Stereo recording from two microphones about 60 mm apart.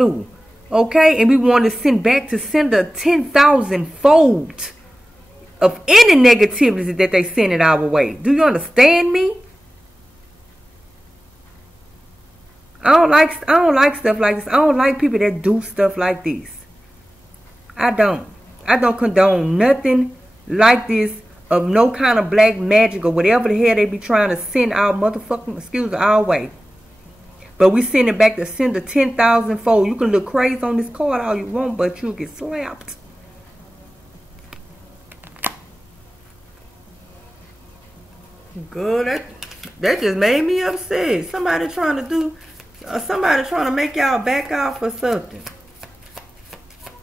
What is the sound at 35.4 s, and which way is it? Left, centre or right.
Camera, right.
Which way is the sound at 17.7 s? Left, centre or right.
Centre.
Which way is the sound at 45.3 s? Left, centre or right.
Centre.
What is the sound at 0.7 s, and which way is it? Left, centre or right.
A woman's voice, centre.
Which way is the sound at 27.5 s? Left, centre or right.
Centre.